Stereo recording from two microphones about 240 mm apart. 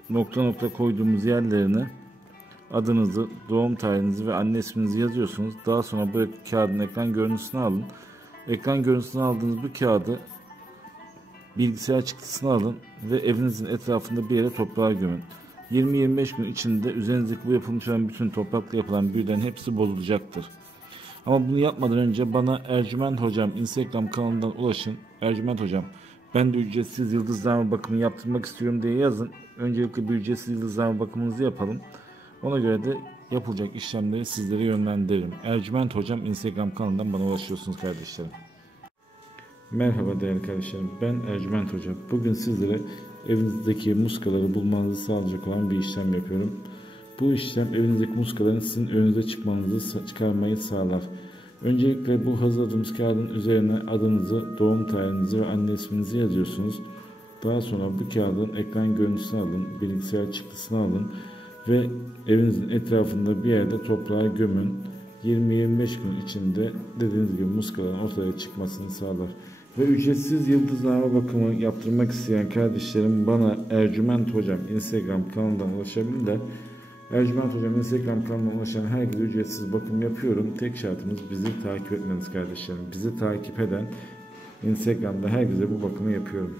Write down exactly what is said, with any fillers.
nokta nokta koyduğumuz yerlerine adınızı, doğum tarihinizi ve anne isminizi yazıyorsunuz. Daha sonra bu kağıdın ekran görüntüsünü alın. Ekran görüntüsünü aldığınız bu kağıdı bilgisayar çıktısını alın ve evinizin etrafında bir yere toprağa gömün. yirmi yirmi beş gün içinde üzerinizdeki bu yapılmış olan bütün toprakla yapılan büyülerin hepsi bozulacaktır. Ama bunu yapmadan önce bana Ercüment Hocam Instagram kanalından ulaşın. Ercüment Hocam, ben de ücretsiz yıldızlama bakımı yaptırmak istiyorum diye yazın. Öncelikle bir ücretsiz yıldızlama bakımınızı yapalım. Ona göre de yapılacak işlemleri sizlere yönlendiririm. Ercüment Hocam Instagram kanalından bana ulaşıyorsunuz kardeşlerim. Merhaba değerli kardeşlerim, ben Ercüment Hocam. Bugün sizlere evinizdeki muskaları bulmanızı sağlayacak olan bir işlem yapıyorum. Bu işlem evinizdeki muskaların sizin önünüze çıkmanızı çıkarmayı sağlar. Öncelikle bu hazırladığımız kağıdın üzerine adınızı, doğum tarihinizi ve anne isminizi yazıyorsunuz. Daha sonra bu kağıdın ekran görüntüsünü alın, bilgisayar çıktısını alın ve evinizin etrafında bir yerde toprağa gömün. yirmi yirmi beş gün içinde dediğiniz gibi muskaların ortaya çıkmasını sağlar. Ve ücretsiz yıldızlama bakımı yaptırmak isteyen kardeşlerim bana Ercüment Hocam Instagram kanalından ulaşabilirler. Ercüment Hocam Instagram kanalına ulaşan herkese ücretsiz bakım yapıyorum. Tek şartımız bizi takip etmeniz kardeşlerim. Bizi takip eden Instagram'da herkese bu bakımı yapıyorum.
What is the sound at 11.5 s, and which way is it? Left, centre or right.
Speech, centre.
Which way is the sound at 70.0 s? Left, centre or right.
Centre.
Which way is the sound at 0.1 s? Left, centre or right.
Centre.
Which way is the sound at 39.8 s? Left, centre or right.
Centre.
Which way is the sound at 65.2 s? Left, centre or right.
Centre.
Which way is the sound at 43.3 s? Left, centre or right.
Centre.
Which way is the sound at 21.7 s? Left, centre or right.
Right.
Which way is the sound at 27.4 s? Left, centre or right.
Centre.